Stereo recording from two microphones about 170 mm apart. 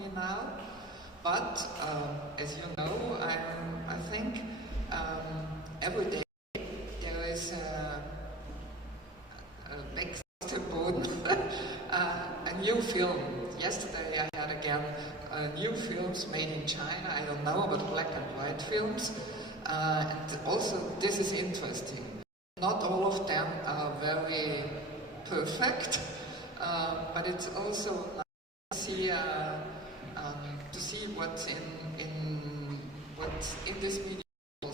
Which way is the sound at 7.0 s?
25° right (ahead or behind).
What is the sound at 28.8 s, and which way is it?
A man's voice, 25° right (ahead or behind).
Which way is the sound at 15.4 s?
25° right (ahead or behind).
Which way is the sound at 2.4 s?
25° right (ahead or behind).